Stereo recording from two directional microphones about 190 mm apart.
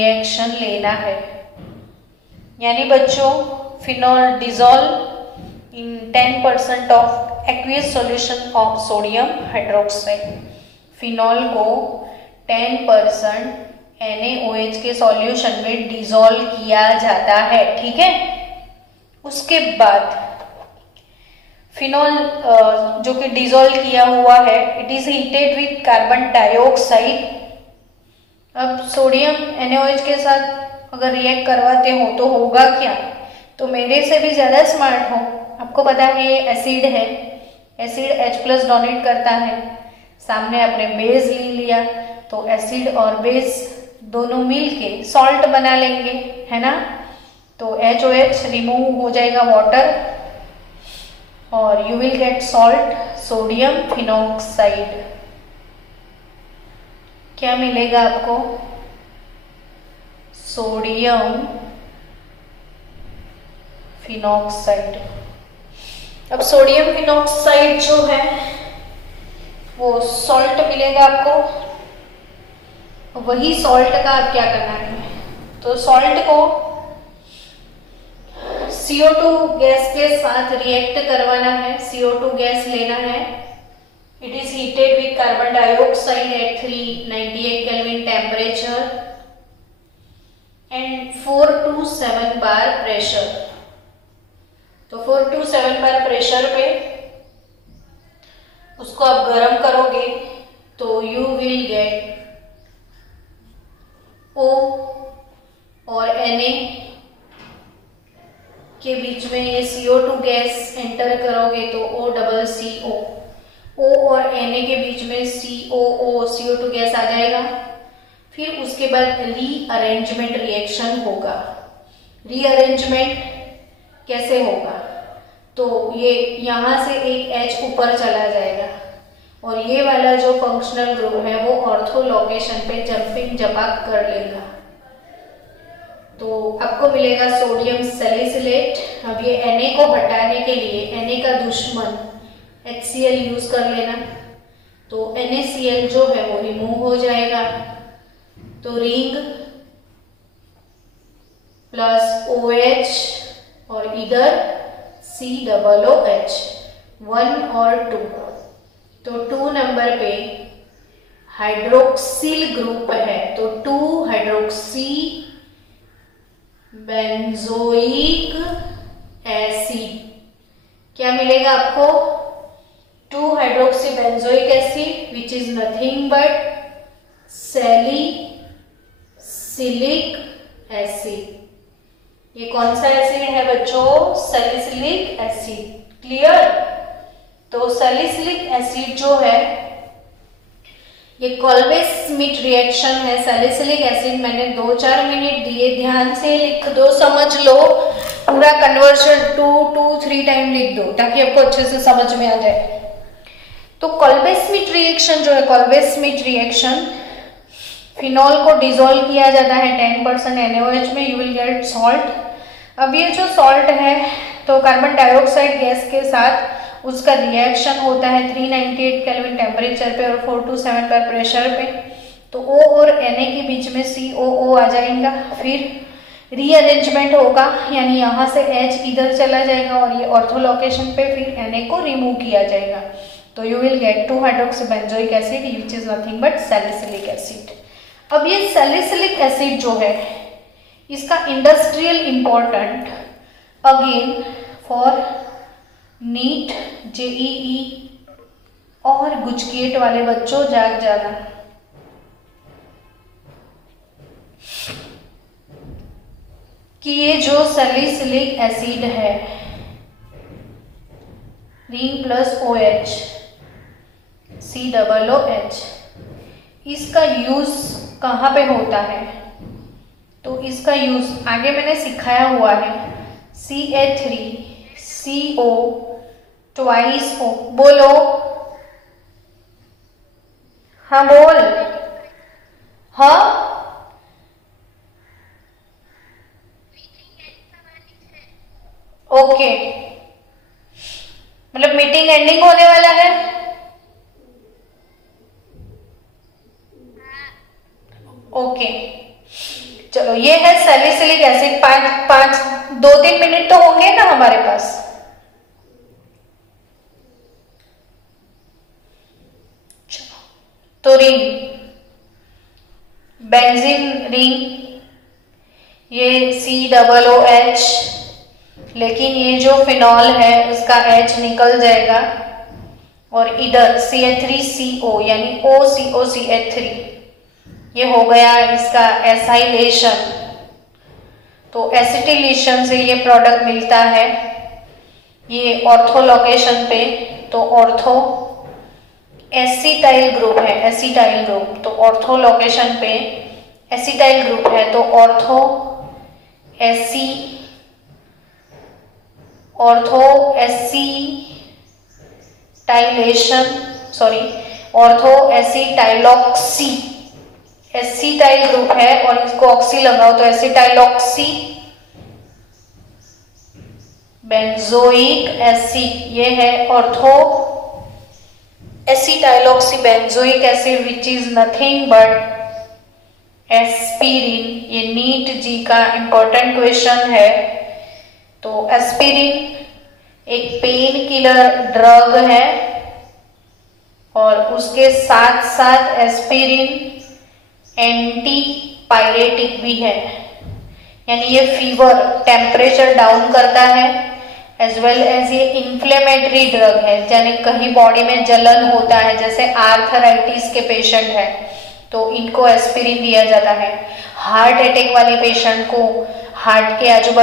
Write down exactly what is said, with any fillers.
Action लेना है। यानी बच्चों phenol dissolve in ten percent of aqueous solution of sodium hydroxide. Phenol को ten percent N A O H के solution में डिजोल्व किया जाता है, ठीक है। उसके बाद फिनॉल जो कि डिजोल्व किया हुआ है, it is heated with carbon dioxide. अब sodium N A O H के साथ अगर रिएक्ट करवाते हो तो होगा क्या, तो मेरे से भी ज़्यादा स्मार्ट हो, आपको पता है ये एसिड है, एसिड H प्लस डोनेट करता है, सामने आपने बेस ले लिया तो एसिड और बेस दोनों मिलके सॉल्ट बना लेंगे, है ना। तो एच ओ एच रिमूव हो जाएगा वाटर और you will get salt sodium phenoxide. क्या मिलेगा आपको, सोडियम फिनॉक्साइड। अब सोडियम फिनॉक्साइड जो है वो सॉल्ट मिलेगा आपको, वही सॉल्ट का आप क्या करना है, तो सॉल्ट को सी ओ टू गैस के साथ रिएक्ट करवाना है। सी ओ टू गैस लेना है, it is heated with carbon dioxide eight three ninety eight kelvin temperature and four to seven bar pressure. तो four to seven bar pressure पे उसको आप गर्म करोगे तो यू विल गेट O और Na के बीच में ये सी ओ टू गैस एंटर करोगे तो O डबल सी ओ, O और Na के बीच में सी ओ ओ सी ओ टू गैस आ जाएगा। फिर उसके बाद रीअरेंजमेंट रिएक्शन होगा। रीअरेंजमेंट कैसे होगा, तो ये यहाँ से एक H ऊपर चला जाएगा और ये वाला जो फंक्शनल ग्रुप है वो ऑर्थो लोकेशन पे जंपिंग जपाक कर लेगा, तो आपको मिलेगा सोडियम सैलिसिलेट। अब ये Na को हटाने के लिए Na का दुश्मन एच सी एल यूज कर लेना, तो एन ए सी एल जो है वो रिमूव हो जाएगा, तो रिंग प्लस ओ एच और इधर C double O H, one और टू, तो टू नंबर पे हाइड्रोक्सिल ग्रुप है, तो टू हाइड्रोक्सी बेंजोइक एसिड। क्या मिलेगा आपको, two hydroxy benzoic acid which is nothing but salicylic acid. ये कौन सा एसिड है बच्चों, सैलिसिलिक एसिड। क्लियर। तो सैलिसिलिक एसिड जो है ये कॉल्वे स्मिथ रिएक्शन है। सैलिसिलिक एसिड मैंने दो चार मिनट दिए, ध्यान से लिख दो, समझ लो, पूरा conversion to to three time लिख दो ताकि आपको अच्छे से समझ में आ जाए। तो कॉल्वे स्मिथ रिएक्शन जो है, कॉल्वे स्मिथ रिएक्शन फिनॉल को डिजोल्व किया जाता है ten percent N O H में, यू विल गेट सॉल्ट। अब ये जो सॉल्ट है तो कार्बन डाइऑक्साइड गैस के साथ उसका रिएक्शन होता है three ninety eight kelvin temperature पे और फोर टू सेवन पर प्रेशर पे, तो O और Na के बीच में सी ओ ओ आ जाएगा। फिर रीअरेंजमेंट होगा, यानी यहाँ से H इधर चला जाएगा और ये ऑर्थो लोकेशन पे फिर Na को रिमूव किया जाएगा, तो you will get two hydroxy benzoic acid which is nothing but salicylic acid. अब ये सैलिसिलिक एसिड जो है इसका industrial important again for NEET, JEE और गुजकेट वाले बच्चों जाग जाना। कि ये जो सैलिसिलिक एसिड है ring plus O H C double O H, इसका यूज कहाँ पे होता है? तो इसका यूज आगे मैंने सिखाया हुआ है, सी एच थ्री सी ओ ट्वाइस ओ। बोलो, हाँ बोल, हाँ ओके, मतलब मीटिंग एंडिंग होने वाला है। ओके चलो, ये है सैलिसिलिक एसिड। पांच पांच दो तीन मिनट तो होंगे ना हमारे पास। चलो, तो रिंग बेंजीन रिंग, ये सी डबल ओ एच, लेकिन ये जो फिनॉल है उसका H निकल जाएगा और इधर सी एच थ्री सी ओ यानी ओ सी ओ सी एच थ्री, ये हो गया इसका एसाइलेशन। तो एसिटिलेशन से ये प्रोडक्ट मिलता है ये ऑर्थो लोकेशन पे, तो ऑर्थो एसिटाइल ग्रुप है, एसिटाइल ग्रुप, तो ऑर्थो लोकेशन पे एसिटाइल ग्रुप है, तो ortho AC ortho acetylation sorry ortho एसिटाइलॉक्सी, acetyl group है और इसको ऑक्सी लगाओ तो एसिटाइलॉक्सी बेंजोइक एसिड, ये है ortho एसिटाइलॉक्सी benzoic acid which is nothing but aspirin. ये नीट जी का इंपॉर्टेंट क्वेश्चन है। तो एस्पिरिन एक पेन किलर ड्रग है और उसके साथ साथ एस्पिरिन एंटी पायरेटिक भी है, यानी ये फीवर टेम्परेचर डाउन करता है, एज वेल एज ये इन्फ्लेमेटरी ड्रग है, यानी कहीं बॉडी में जलन होता है जैसे आर्थराइटिस के पेशेंट है तो इनको एस्पिरिन दिया जाता है। हार्ट अटैक वाले पेशेंट को हार्ट के आजू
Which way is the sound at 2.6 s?
15° right (ahead or behind).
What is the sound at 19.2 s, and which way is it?
A woman's voice, 15° right (ahead or behind).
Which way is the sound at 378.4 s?
10° right (ahead or behind).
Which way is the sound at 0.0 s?
10° right (ahead or behind).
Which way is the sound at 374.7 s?
10° right (ahead or behind).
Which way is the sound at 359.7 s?
10° right (ahead or behind).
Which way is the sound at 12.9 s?
15° right (ahead or behind).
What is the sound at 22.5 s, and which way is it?
A woman's voice, 15° right (ahead or behind).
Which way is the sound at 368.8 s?
15° right (ahead or behind).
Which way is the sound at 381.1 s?
10° right (ahead or behind).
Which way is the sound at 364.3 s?
10° right (ahead or behind).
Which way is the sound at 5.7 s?
15° right (ahead or behind).